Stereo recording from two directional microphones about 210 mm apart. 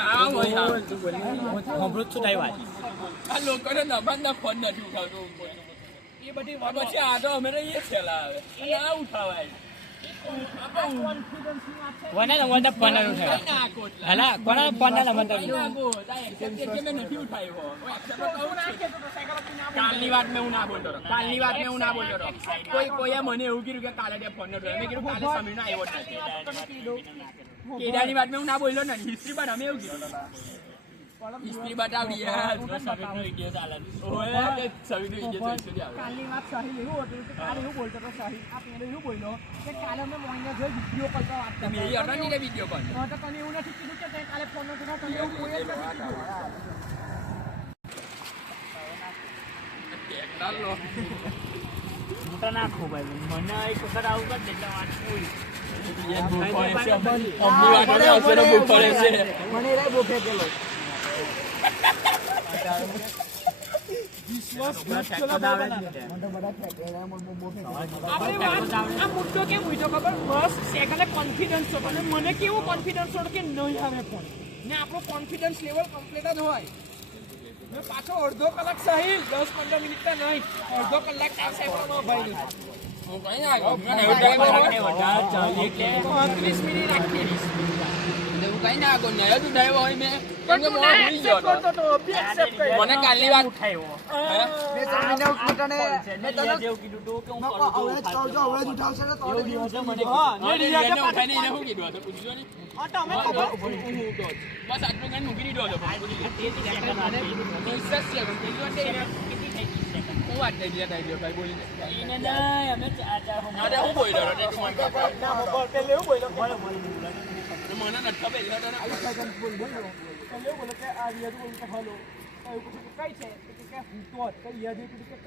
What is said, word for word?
áo rồi hả không rút xuống đây vậy anh luôn có đến nào bắt nó phun là chụp thầu luôn đi bắt đi bắt bắt cha đó mới đấy chết là áo thầu vậyวันนั้นวันนั้นปนอะไรฮะล่ะวันนั้นปนอะไรมันตัวकाली बात में उना बोल रहा काली बात में उना बोल रहा कोई कोई मने उगी रुके काले दे फोन रहा मैं किरो काले समय ना आयो केदानी बात में उना बोल लो ना हिस्ट्री बना में उगी हिस्ट्री बताओ दिया सभी ने वीडियो डालन ओए सभी ने वीडियो चल दिया काली बात सही है वो तो काले वो बोलता तो सही आप ये वो बोल लो कि काले में मोइना जो वीडियो कॉल का बात है ये और नहीं ले वीडियो कॉल और तो कनी उना ठीक ठीक है काले फोन में तो कनी कोई एकटा लो मोटा ना खो भाई મને એક વખત આવું કર એટલે વાત કોઈ ये ભૂખ પડે છે અમની વાડે આવશે ને ભૂખ પડે છે મને રે ભૂખે ગેલો વિશ્વાસ ચલો બાબા મોટો બડા ફેકેલા મને ભૂખે આપણે વાત આ મુદ્દો કેમ ઉઠ્યો ખબર બસ સેકન્ડે કોન્ફિડન્સ હતો અને મને કેવો કોન્ફિડન્સ હતો કે નહીં આવે ફોન ને આપણો કોન્ફિડન્સ લેવલ કમ્પ્લીટ જ હોય मैं पाछो अर्धो कलाक सही दस पंद्रह मिनिट ता नहीं अर्धो कलाक टाइम से पर भाई नहीं હું કઈ આવ્યો મને વધારે ચાલી કે પાંત્રીસ મિનિટ રાખી એટલે હું કઈ ના આગો ને હજુ ડ્રાઈવર હોય મે કેમ કે હું ભૂલી ગયો તો તો અભી એક્સેપ્ટ કર્યો મને કાલની વાત ઉઠાયો હે મે તમને ઉઠાને મે તને જેવું કીધું તો કે હું અવળે કહું જો અવળે ઉઠાવશે તો તો દિવસે મને હા ને રિયા કે ઉઠાને એને હું કીધું તો પૂછજો ને હા તો અમે ખબર હું તો બસ આટલું ગણ મૂકી દીધો તો તેર સેકન્ડ મને નિશ્ચય છે કીધું તે કેટલી થઈ સેકન્ડ હું વાત દઈ દીધા ભાઈ ભાઈ બોલી એને ના અમે આ અરે હું બોલી રહ્યો ને ફોન પર ના મોબાઈલ પે લેવું બોલો બોલો બોલો મને ન ખબર એટલે તને આ સેકન્ડ બોલ બોલ લેવું બોલો કે આ રિયા તો બોલ કે હાલો કઈ કઈ છે કે હું તો કઈ યાદ કે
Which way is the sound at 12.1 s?
35° left (ahead or behind).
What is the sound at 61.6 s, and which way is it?
Chicken, 35° left (ahead or behind).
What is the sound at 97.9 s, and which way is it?
Speech, 35° left (ahead or behind).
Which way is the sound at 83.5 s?
40° left (ahead or behind).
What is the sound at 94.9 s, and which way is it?
Speech, 5° left (ahead or behind).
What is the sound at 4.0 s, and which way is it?
Speech, 25° left (ahead or behind).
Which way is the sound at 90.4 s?
5° left (ahead or behind).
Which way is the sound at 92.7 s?
20° left (ahead or behind).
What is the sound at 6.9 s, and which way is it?
Speech, 30° left (ahead or behind).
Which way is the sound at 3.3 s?
5° left (ahead or behind).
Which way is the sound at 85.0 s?
25° left (ahead or behind).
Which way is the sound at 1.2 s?
20° left (ahead or behind).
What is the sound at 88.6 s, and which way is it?
A man's voice, 40° left (ahead or behind).